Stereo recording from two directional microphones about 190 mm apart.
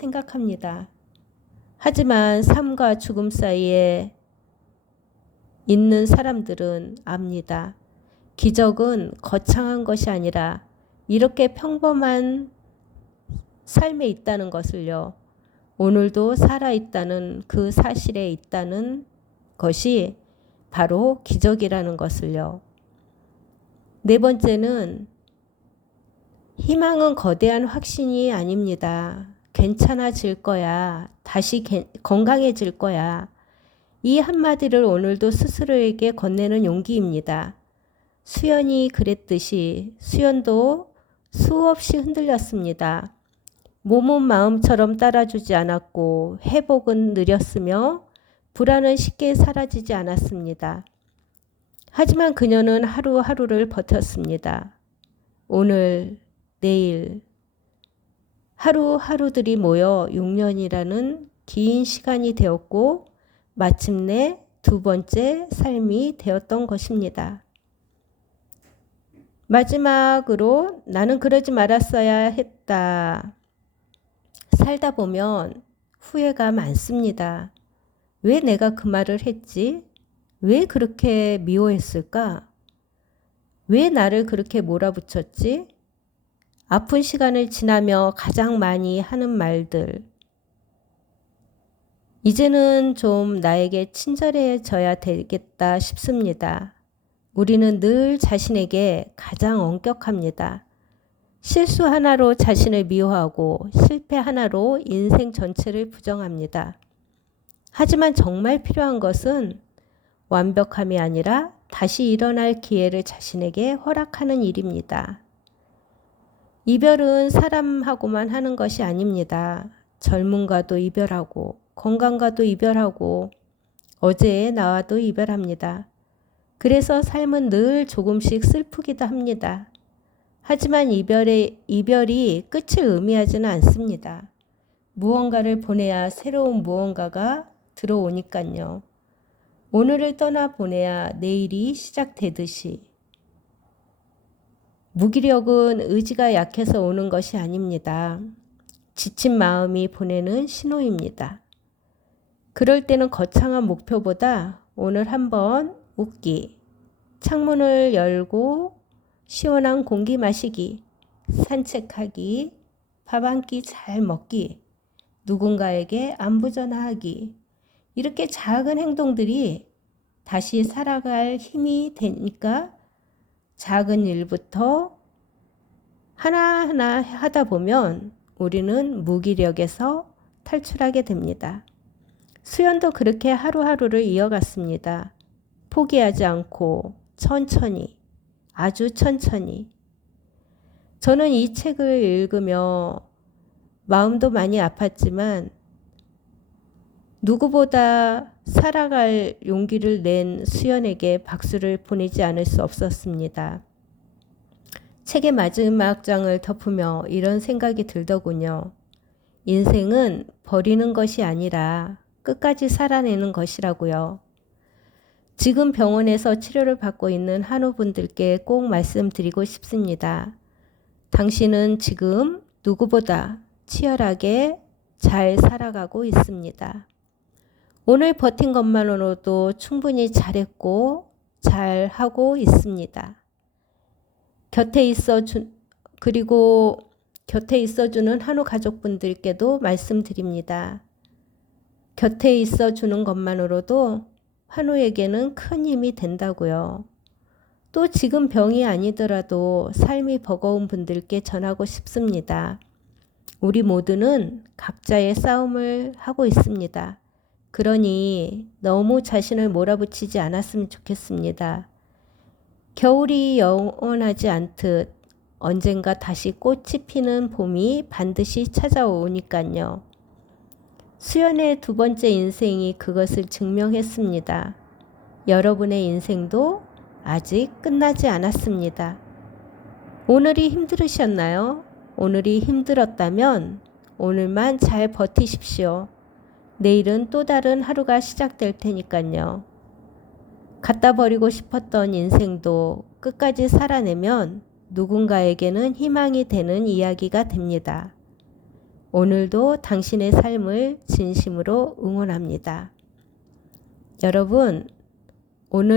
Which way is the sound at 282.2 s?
45° left (ahead or behind).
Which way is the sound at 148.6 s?
40° left (ahead or behind).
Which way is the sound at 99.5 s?
30° left (ahead or behind).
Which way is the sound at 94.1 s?
45° left (ahead or behind).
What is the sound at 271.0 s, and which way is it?
A woman's voice, 40° left (ahead or behind).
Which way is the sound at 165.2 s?
40° left (ahead or behind).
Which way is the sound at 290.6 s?
45° left (ahead or behind).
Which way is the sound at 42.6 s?
45° left (ahead or behind).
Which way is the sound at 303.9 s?
45° left (ahead or behind).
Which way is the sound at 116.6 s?
40° left (ahead or behind).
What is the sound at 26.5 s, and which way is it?
A woman's voice, 40° left (ahead or behind).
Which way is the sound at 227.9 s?
40° left (ahead or behind).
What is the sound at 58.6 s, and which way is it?
A woman's voice, 40° left (ahead or behind).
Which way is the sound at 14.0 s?
40° left (ahead or behind).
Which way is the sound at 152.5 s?
40° left (ahead or behind).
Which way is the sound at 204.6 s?
45° left (ahead or behind).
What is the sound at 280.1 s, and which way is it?
A woman's voice, 45° left (ahead or behind).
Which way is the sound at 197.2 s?
40° left (ahead or behind).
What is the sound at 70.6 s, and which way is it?
Speech, 45° left (ahead or behind).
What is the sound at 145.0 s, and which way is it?
Speech, 40° left (ahead or behind).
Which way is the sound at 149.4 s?
45° left (ahead or behind).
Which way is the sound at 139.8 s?
40° left (ahead or behind).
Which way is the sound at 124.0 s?
40° left (ahead or behind).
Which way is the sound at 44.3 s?
45° left (ahead or behind).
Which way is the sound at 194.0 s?
40° left (ahead or behind).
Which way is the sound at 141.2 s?
40° left (ahead or behind).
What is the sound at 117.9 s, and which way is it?
A woman's voice, 45° left (ahead or behind).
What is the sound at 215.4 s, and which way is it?
A woman's voice, 40° left (ahead or behind).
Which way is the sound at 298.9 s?
40° left (ahead or behind).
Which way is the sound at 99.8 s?
45° left (ahead or behind).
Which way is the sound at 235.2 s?
40° left (ahead or behind).